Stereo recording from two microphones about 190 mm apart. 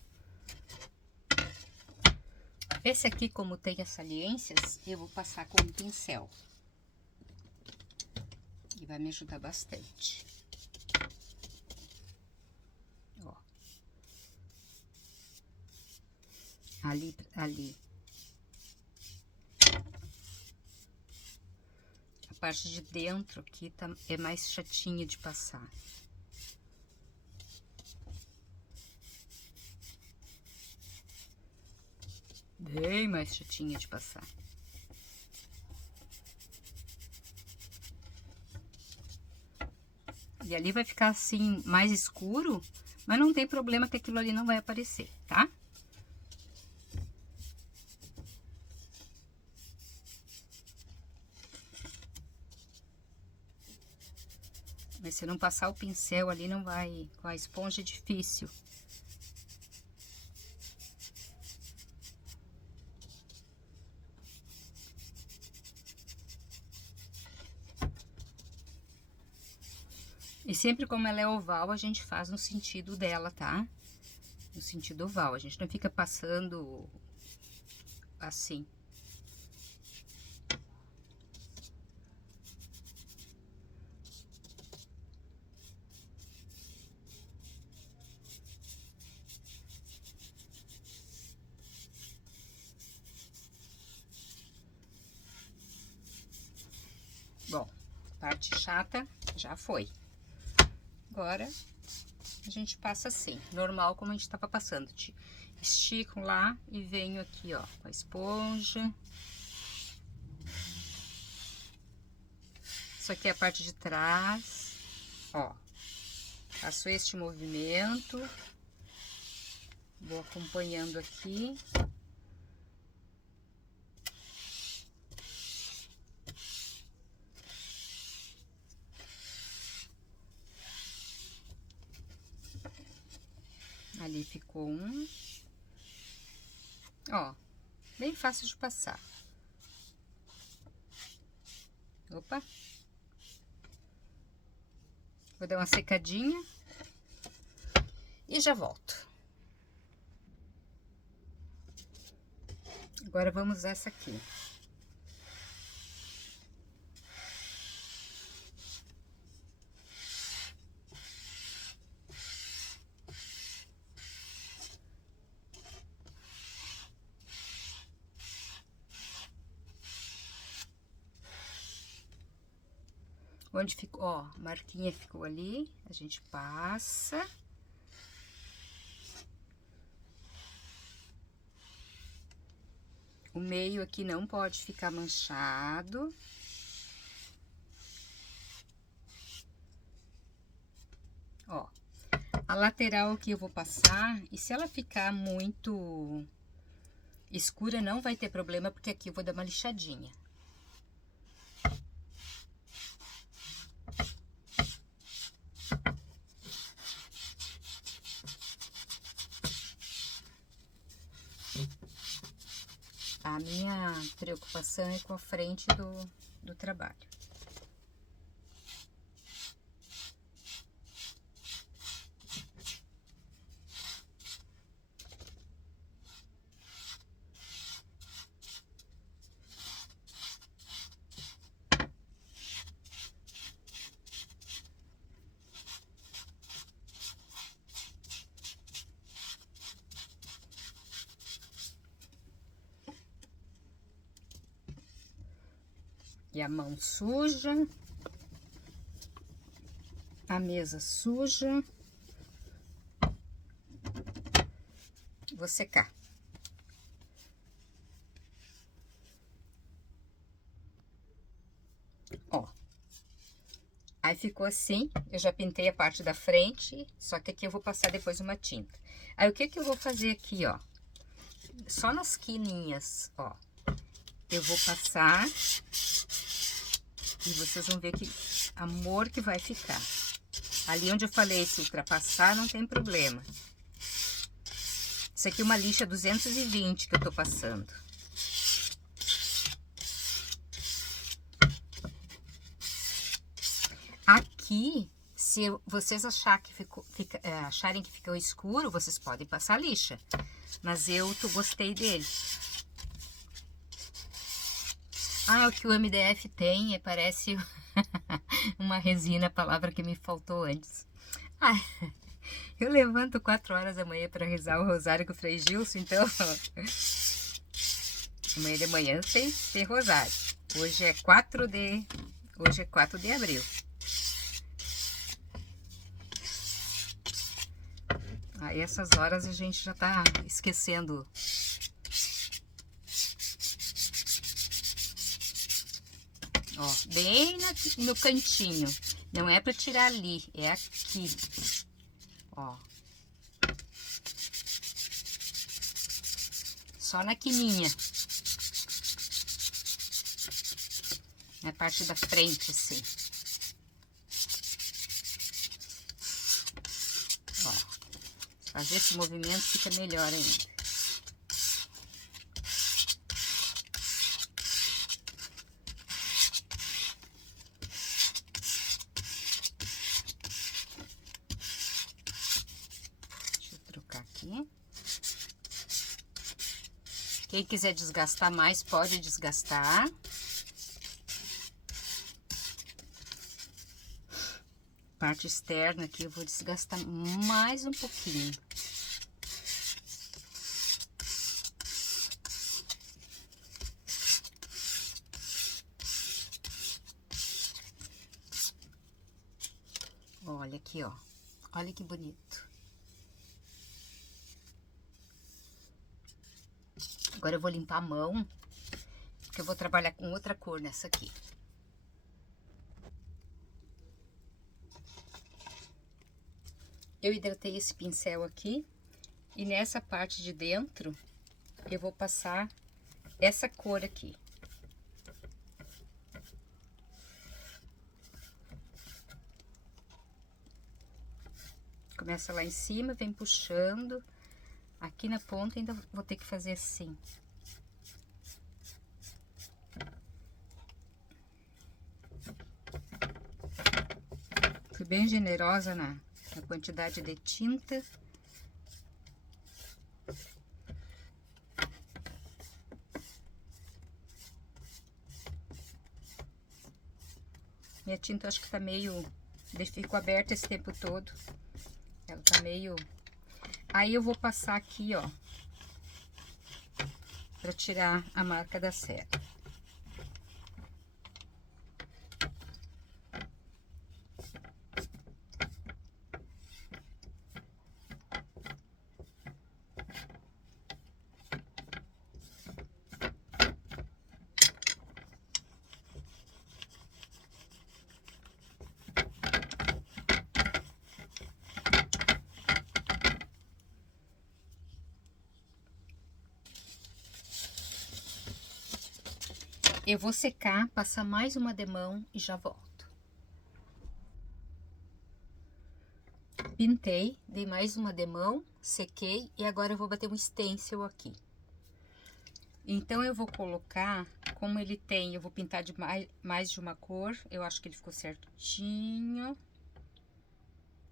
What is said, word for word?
Esse aqui, como tem as saliências, eu vou passar com um pincel. E vai me ajudar bastante. Ó. Ali, ali. A parte de dentro aqui tá, é mais chatinha de passar. Bem mais chatinha de passar. E ali vai ficar assim, mais escuro, mas não tem problema que aquilo ali não vai aparecer, tá? Mas se não passar o pincel ali, não vai... Com a esponja é difícil. E sempre como ela é oval, a gente faz no sentido dela, tá? No sentido oval, a gente não fica passando assim. Bom, parte chata já foi. Agora, a gente passa assim, normal como a gente tava passando. Estico lá e venho aqui, ó, com a esponja. Isso aqui é a parte de trás, ó. Faço este movimento. Vou acompanhando aqui. Ali ficou um, ó, bem fácil de passar. Opa. Vou dar uma secadinha e já volto. Agora vamos usar essa aqui. Onde ficou, ó, a marquinha ficou ali, a gente passa. O meio aqui não pode ficar manchado. Ó, a lateral aqui eu vou passar, e se ela ficar muito escura, não vai ter problema, porque aqui eu vou dar uma lixadinha. A minha preocupação é com a frente do, do trabalho. E a mão suja, a mesa suja. Vou secar. Ó. Aí ficou assim, eu já pintei a parte da frente, só que aqui eu vou passar depois uma tinta. Aí o que que eu vou fazer aqui, ó? Só nas quininhas, ó. Eu vou passar e vocês vão ver que amor que vai ficar. Ali onde eu falei, se ultrapassar, não tem problema. Isso aqui é uma lixa duzentos e vinte que eu tô passando. Aqui, se vocês achar que ficou, fica, é, acharem que ficou escuro, vocês podem passar lixa. Mas eu tô, gostei dele. Ah, o que o M D F tem é, parece uma resina, a palavra que me faltou antes. Ah, eu levanto quatro horas da manhã para rezar o rosário com o Frei Gilson, então... amanhã de manhã tem, tem rosário. Hoje é quatro de... Hoje é quatro de abril. Aí essas horas a gente já tá esquecendo. Ó, bem na, no cantinho. Não é pra tirar ali, é aqui. Ó. Só na quininha. Na parte da frente, assim. Ó. Fazer esse movimento fica melhor ainda. Deixa eu trocar aqui. Quem quiser desgastar mais, pode desgastar. Parte externa aqui eu vou desgastar mais um pouquinho. Olha aqui, ó. Olha que bonito. Agora eu vou limpar a mão, porque eu vou trabalhar com outra cor nessa aqui. Eu hidratei esse pincel aqui e nessa parte de dentro eu vou passar essa cor aqui. Começa lá em cima, vem puxando. Aqui na ponta ainda vou ter que fazer assim. Fui bem generosa na... a quantidade de tinta. Minha tinta acho que tá meio... ficou aberta esse tempo todo. Ela tá meio... Aí eu vou passar aqui, ó. Pra tirar a marca da cera. Eu vou secar, passar mais uma demão e já volto. Pintei, dei mais uma demão, sequei e agora eu vou bater um stencil aqui. Então eu vou colocar, como ele tem, eu vou pintar de mais, mais de uma cor, eu acho que ele ficou certinho.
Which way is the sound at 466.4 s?
Centre (ahead or behind).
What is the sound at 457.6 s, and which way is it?
Speech, 15° left (ahead or behind).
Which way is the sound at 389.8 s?
Centre (ahead or behind).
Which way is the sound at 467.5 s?
20° left (ahead or behind).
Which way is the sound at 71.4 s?
15° left (ahead or behind).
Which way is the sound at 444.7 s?
15° left (ahead or behind).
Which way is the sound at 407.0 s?
10° left (ahead or behind).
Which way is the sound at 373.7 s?
20° left (ahead or behind).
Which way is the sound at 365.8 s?
5° left (ahead or behind).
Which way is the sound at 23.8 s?
10° left (ahead or behind).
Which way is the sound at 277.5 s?
10° left (ahead or behind).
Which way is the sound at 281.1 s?
10° left (ahead or behind).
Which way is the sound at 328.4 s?
15° left (ahead or behind).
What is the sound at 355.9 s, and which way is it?
Filing, 5° left (ahead or behind).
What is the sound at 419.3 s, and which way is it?
Speech, centre (ahead or behind).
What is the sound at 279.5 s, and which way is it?
Filing, centre (ahead or behind).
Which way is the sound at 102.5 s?
Centre (ahead or behind).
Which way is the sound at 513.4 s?
5° left (ahead or behind).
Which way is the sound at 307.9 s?
10° left (ahead or behind).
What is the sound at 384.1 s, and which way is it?
Gasp, 15° left (ahead or behind).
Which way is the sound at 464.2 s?
15° left (ahead or behind).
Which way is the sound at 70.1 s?
10° left (ahead or behind).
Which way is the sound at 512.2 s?
10° left (ahead or behind).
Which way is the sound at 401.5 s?
20° left (ahead or behind).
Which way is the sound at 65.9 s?
5° left (ahead or behind).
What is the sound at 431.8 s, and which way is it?
Speech, 15° left (ahead or behind).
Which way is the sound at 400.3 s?
20° left (ahead or behind).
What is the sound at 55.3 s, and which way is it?
Speech, 10° left (ahead or behind).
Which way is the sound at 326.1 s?
Centre (ahead or behind).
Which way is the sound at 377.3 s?
20° left (ahead or behind).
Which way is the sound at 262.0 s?
15° left (ahead or behind).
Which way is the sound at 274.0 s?
5° right (ahead or behind).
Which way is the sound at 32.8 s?
5° left (ahead or behind).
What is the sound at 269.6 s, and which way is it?
Speech, 20° left (ahead or behind).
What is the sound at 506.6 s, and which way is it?
A woman's voice, 10° left (ahead or behind).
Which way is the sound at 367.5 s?
Centre (ahead or behind).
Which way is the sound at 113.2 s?
15° left (ahead or behind).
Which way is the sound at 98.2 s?
15° left (ahead or behind).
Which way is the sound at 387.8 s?
5° left (ahead or behind).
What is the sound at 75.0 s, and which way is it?
Speech, 10° left (ahead or behind).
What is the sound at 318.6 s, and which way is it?
Speech, 10° left (ahead or behind).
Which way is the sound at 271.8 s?
15° left (ahead or behind).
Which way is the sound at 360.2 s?
5° left (ahead or behind).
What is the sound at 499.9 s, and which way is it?
Speech, 5° left (ahead or behind).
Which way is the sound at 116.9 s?
15° left (ahead or behind).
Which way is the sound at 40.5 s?
15° left (ahead or behind).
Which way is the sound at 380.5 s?
Centre (ahead or behind).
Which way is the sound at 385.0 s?
15° left (ahead or behind).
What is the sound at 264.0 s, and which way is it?
Speech, 15° left (ahead or behind).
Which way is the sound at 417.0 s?
5° left (ahead or behind).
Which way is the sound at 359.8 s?
20° left (ahead or behind).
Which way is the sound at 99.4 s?
Centre (ahead or behind).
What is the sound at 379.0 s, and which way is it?
Speech, 20° left (ahead or behind).